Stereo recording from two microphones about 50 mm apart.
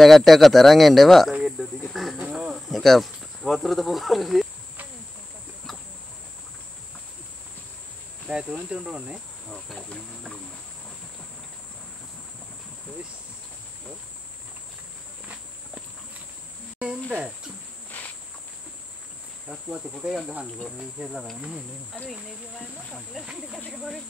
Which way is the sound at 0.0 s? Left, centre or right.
Centre.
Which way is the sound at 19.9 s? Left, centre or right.
Centre.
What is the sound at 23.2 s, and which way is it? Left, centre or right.
Cricket, centre.